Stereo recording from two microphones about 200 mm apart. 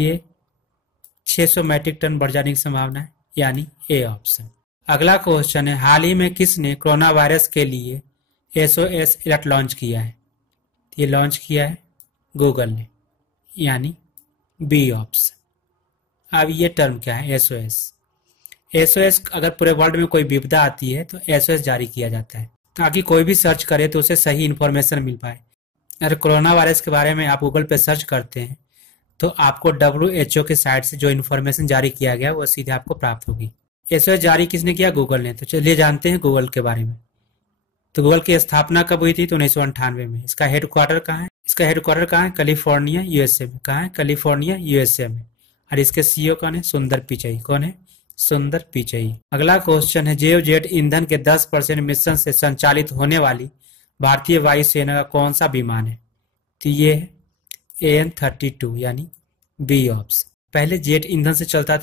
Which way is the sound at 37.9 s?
65° left (ahead or behind).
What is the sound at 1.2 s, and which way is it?
Speech, 65° left (ahead or behind).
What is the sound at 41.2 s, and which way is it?
Speech, 65° left (ahead or behind).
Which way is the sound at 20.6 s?
65° left (ahead or behind).